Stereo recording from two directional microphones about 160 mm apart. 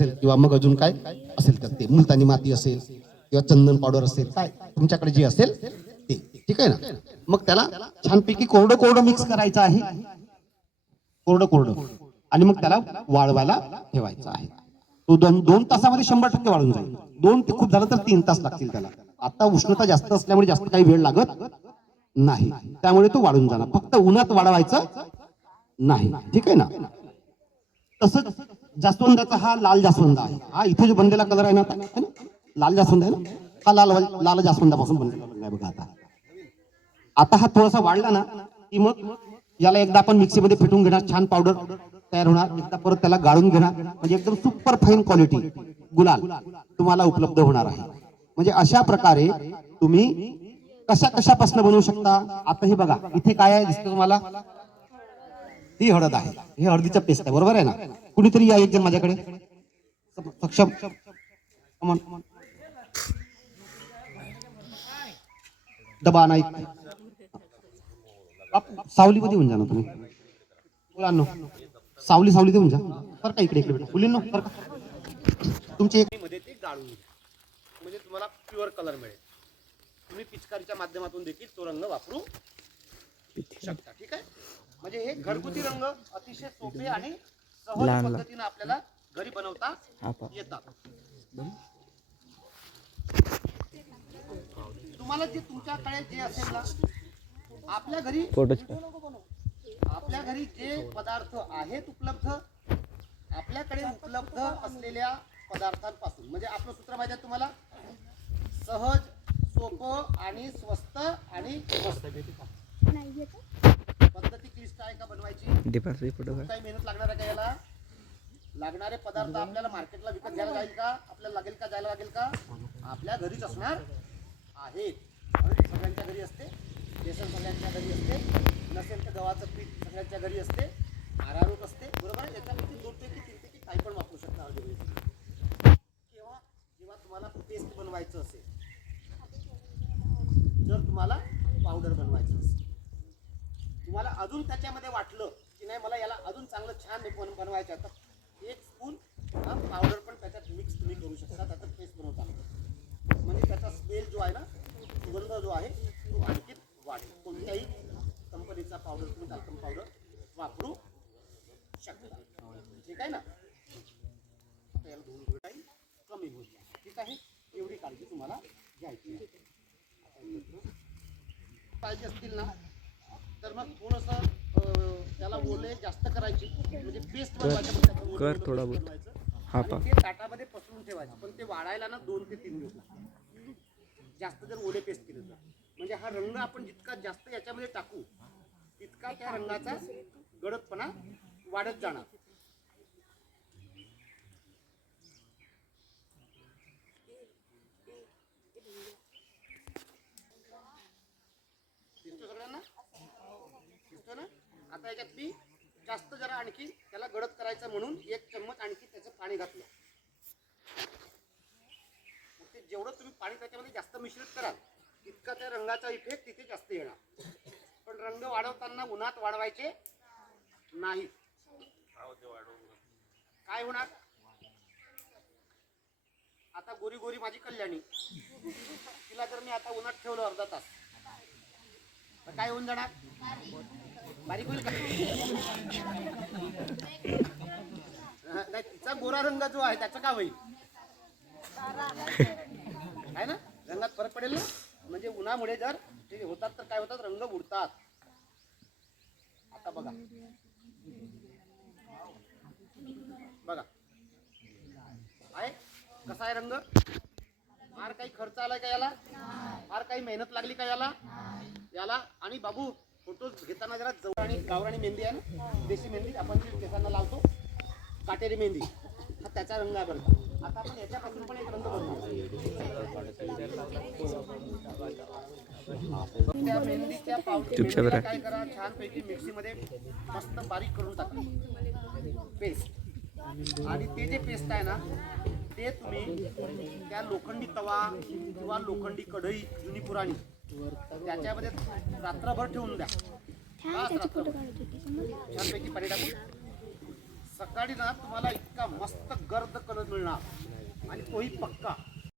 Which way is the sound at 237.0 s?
15° left (ahead or behind).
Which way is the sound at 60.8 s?
10° left (ahead or behind).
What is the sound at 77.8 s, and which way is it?
Speech, 5° left (ahead or behind).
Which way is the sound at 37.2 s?
15° left (ahead or behind).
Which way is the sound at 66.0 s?
10° left (ahead or behind).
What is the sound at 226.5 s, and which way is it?
Speech, 5° left (ahead or behind).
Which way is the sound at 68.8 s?
5° left (ahead or behind).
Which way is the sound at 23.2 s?
15° left (ahead or behind).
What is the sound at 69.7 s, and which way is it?
A man's voice, 5° left (ahead or behind).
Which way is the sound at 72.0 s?
10° left (ahead or behind).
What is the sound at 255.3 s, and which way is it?
Speech, 10° left (ahead or behind).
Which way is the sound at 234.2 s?
5° left (ahead or behind).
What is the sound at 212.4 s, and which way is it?
Speech, 5° left (ahead or behind).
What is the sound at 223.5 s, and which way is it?
Speech, 5° left (ahead or behind).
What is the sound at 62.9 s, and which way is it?
Speech, 25° left (ahead or behind).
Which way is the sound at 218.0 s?
10° left (ahead or behind).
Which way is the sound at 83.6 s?
Centre (ahead or behind).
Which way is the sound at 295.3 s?
Centre (ahead or behind).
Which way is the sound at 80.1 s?
5° left (ahead or behind).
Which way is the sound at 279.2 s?
Centre (ahead or behind).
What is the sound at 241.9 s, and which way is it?
Speech, 10° left (ahead or behind).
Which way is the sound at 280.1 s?
Centre (ahead or behind).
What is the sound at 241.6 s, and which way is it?
Speech, 25° left (ahead or behind).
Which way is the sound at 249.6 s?
10° left (ahead or behind).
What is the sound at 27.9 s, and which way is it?
A man's voice, 15° left (ahead or behind).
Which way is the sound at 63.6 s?
25° left (ahead or behind).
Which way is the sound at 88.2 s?
Centre (ahead or behind).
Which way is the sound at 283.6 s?
Centre (ahead or behind).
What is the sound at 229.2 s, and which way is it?
Speech, 5° left (ahead or behind).